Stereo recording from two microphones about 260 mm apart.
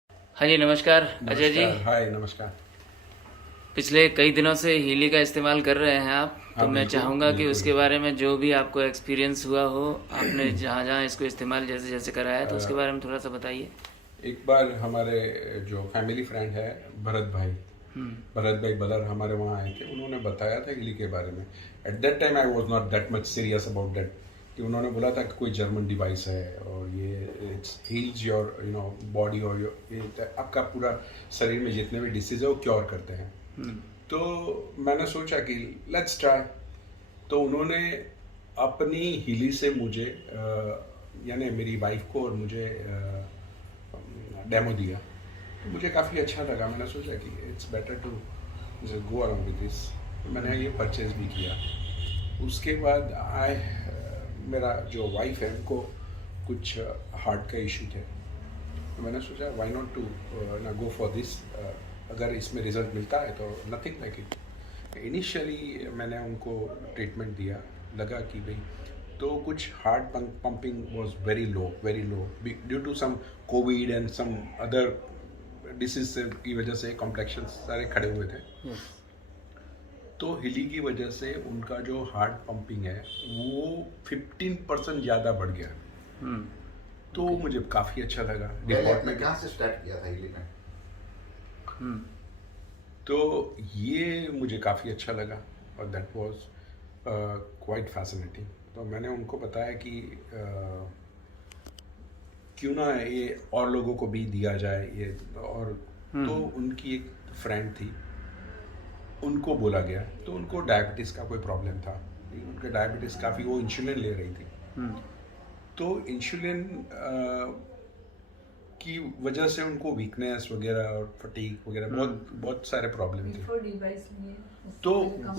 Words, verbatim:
हाँ जी नमस्कार अजय जी। हाय नमस्कार। पिछले कई दिनों से हीली का इस्तेमाल कर रहे हैं आप, तो मैं चाहूँगा कि उसके बारे में जो भी आपको एक्सपीरियंस हुआ हो, आपने जहाँ जहाँ इसको इस्तेमाल जैसे जैसे कराया तो उसके बारे में थोड़ा सा बताइए। एक बार हमारे जो फैमिली फ्रेंड है भरत भाई भरत भाई बलर हमारे वहाँ आए थे, उन्होंने बताया था हीली के बारे में। At that time I was not that much serious about that, कि उन्होंने बोला था कि कोई जर्मन डिवाइस है और ये it's heels your you know body और योर आपका पूरा शरीर में जितने भी डिसीज है वो क्योर करते हैं। hmm. तो मैंने सोचा कि लेट्स ट्राई। तो उन्होंने अपनी हीली से मुझे यानी मेरी वाइफ को और मुझे डेमो दिया, तो मुझे काफ़ी अच्छा लगा। मैंने सोचा कि it's better to go around with this, मैंने ये परचेज भी किया। उसके बाद आई मेरा जो वाइफ है उनको कुछ हार्ट का इशू थे, तो मैंने सोचा व्हाई नॉट टू ना गो फॉर दिस, अगर इसमें रिजल्ट मिलता है तो नथिंग लाइक इट। इनिशियली मैंने उनको ट्रीटमेंट दिया, लगा कि भाई तो कुछ heart pumping was very low very low due to some Covid and some other disease की वजह से कॉम्प्लेक्शन सारे खड़े हुए थे। yes. तो हीली की वजह से उनका जो हार्ट पंपिंग है वो फिफ्टीन परसेंट ज़्यादा बढ़ गया। hmm. तो okay. मुझे काफ़ी अच्छा लगा। रिपोर्ट में कहाँ से स्टार्ट किया था हीली में? hmm. तो ये मुझे काफ़ी अच्छा लगा और दैट वाज क्वाइट फैसिनेटिंग। तो मैंने उनको बताया कि uh, क्यों ना ये और लोगों को भी दिया जाए ये, और hmm. तो उनकी एक फ्रेंड थी, उनको बोला गया। तो उनको डायबिटीज़ का कोई प्रॉब्लम था, उनके डायबिटीज़ काफ़ी, वो इंसुलिन ले रही थी। hmm. तो इंसुलिन की वजह से उनको वीकनेस वगैरह और फटीग वगैरह बहुत बहुत सारे प्रॉब्लम थे। तो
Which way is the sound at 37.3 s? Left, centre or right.
Left.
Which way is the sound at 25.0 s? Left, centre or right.
Left.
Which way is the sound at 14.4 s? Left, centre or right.
Left.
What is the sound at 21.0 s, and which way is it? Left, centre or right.
Speech, left.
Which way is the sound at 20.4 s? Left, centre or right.
Left.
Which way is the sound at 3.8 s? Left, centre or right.
Centre.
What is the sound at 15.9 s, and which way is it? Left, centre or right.
A man's voice, left.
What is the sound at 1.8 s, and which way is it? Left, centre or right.
A man's voice, left.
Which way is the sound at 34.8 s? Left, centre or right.
Left.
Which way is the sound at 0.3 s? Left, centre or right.
Centre.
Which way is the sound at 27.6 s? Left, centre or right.
Left.